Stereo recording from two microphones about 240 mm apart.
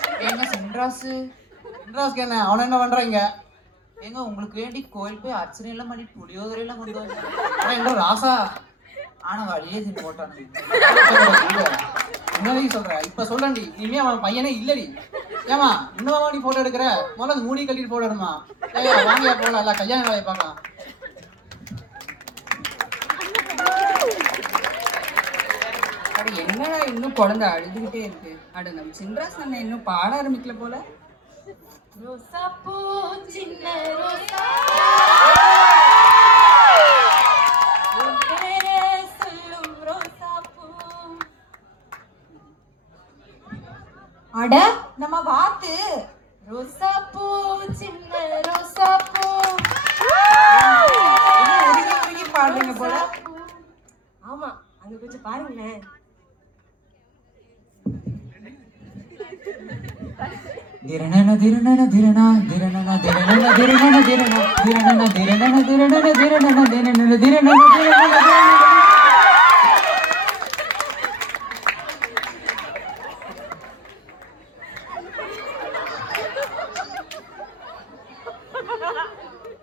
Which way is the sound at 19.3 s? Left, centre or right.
Centre.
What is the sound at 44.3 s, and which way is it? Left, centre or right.
Music, centre.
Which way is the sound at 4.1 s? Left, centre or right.
Centre.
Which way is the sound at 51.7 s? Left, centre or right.
Centre.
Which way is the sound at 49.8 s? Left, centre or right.
Centre.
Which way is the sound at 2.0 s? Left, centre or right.
Centre.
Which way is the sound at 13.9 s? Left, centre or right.
Centre.